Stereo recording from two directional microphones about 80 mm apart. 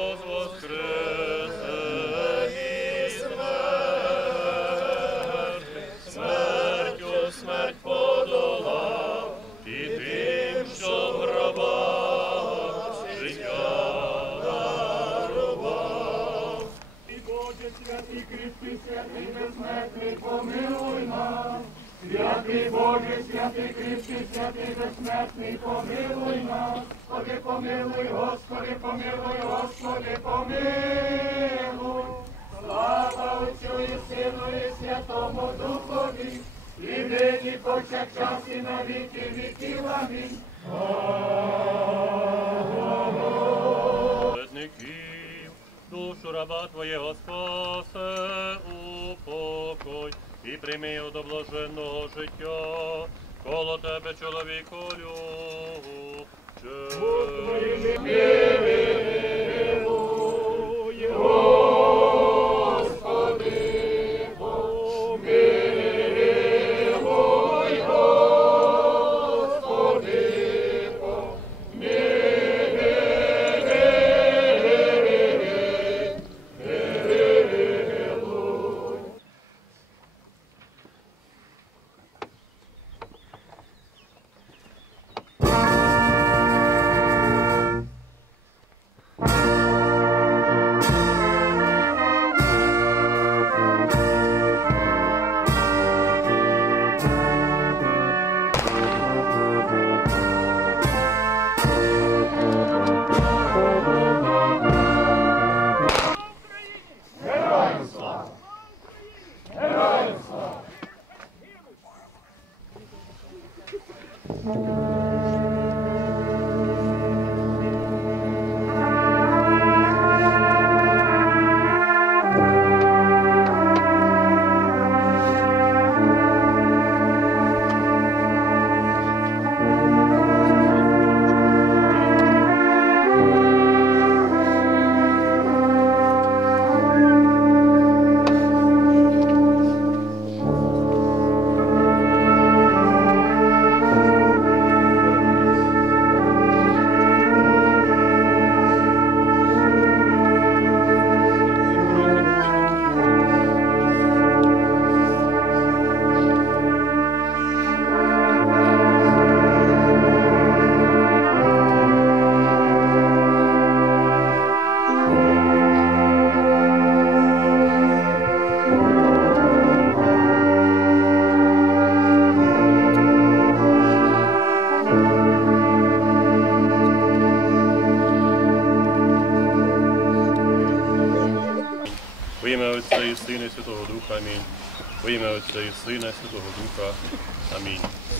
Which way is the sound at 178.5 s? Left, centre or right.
Right.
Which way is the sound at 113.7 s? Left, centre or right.
Right.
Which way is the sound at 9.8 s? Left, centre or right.
Centre.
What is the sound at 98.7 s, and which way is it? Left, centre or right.
Brass instrument, right.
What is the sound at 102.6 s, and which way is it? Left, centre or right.
Music, right.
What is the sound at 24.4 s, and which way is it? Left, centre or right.
Chant, right.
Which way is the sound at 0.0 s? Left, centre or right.
Centre.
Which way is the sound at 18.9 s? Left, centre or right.
Right.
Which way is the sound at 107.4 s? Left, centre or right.
Centre.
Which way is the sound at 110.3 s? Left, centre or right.
Left.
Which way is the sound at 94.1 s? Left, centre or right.
Right.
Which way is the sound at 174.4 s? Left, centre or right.
Right.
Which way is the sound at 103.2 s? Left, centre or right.
Right.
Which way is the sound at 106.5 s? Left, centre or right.
Right.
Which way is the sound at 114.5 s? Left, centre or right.
Right.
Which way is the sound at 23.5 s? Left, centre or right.
Right.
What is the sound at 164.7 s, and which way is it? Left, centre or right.
Brass instrument, right.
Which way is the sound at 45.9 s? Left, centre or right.
Centre.